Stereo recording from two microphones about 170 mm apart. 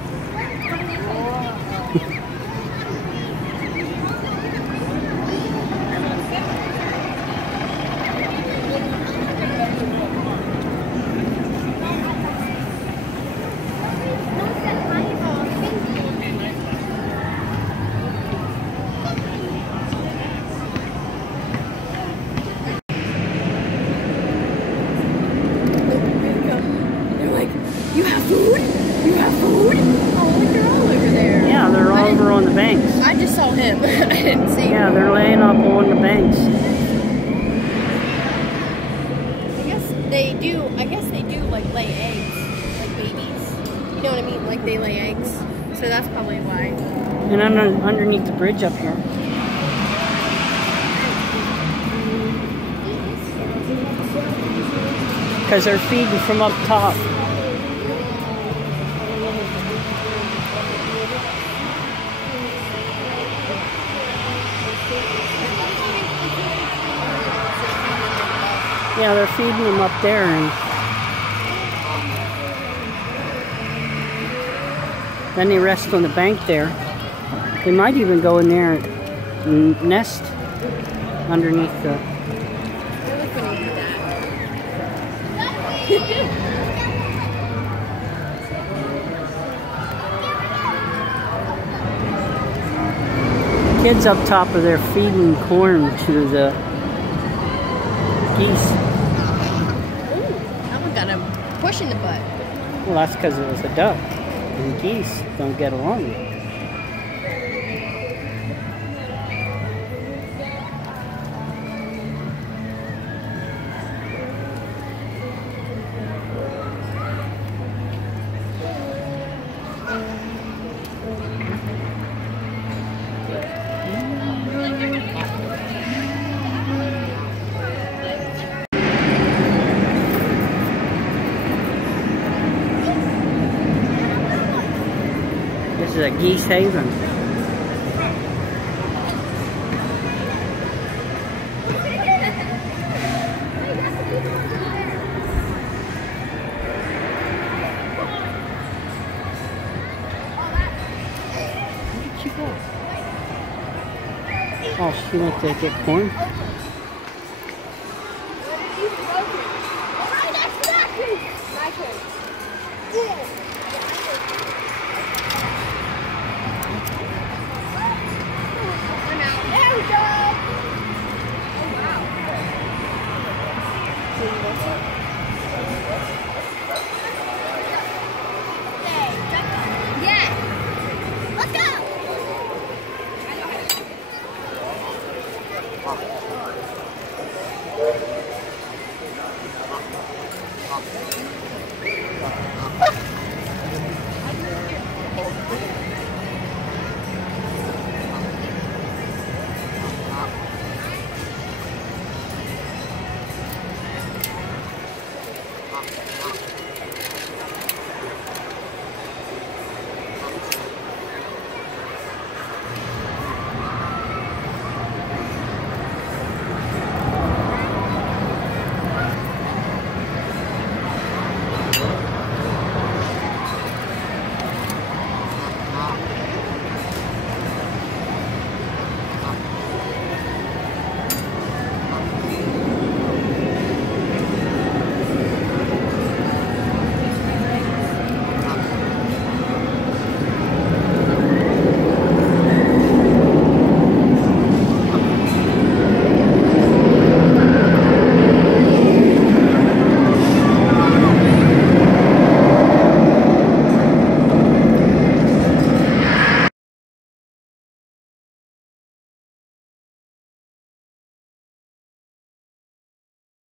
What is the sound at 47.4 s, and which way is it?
Speech, 10° right (ahead or behind).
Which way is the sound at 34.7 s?
10° right (ahead or behind).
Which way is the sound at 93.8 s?
15° right (ahead or behind).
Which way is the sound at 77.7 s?
10° left (ahead or behind).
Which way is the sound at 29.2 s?
60° right (ahead or behind).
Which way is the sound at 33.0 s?
65° right (ahead or behind).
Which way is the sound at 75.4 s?
10° right (ahead or behind).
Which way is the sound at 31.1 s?
65° right (ahead or behind).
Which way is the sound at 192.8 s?
Centre (ahead or behind).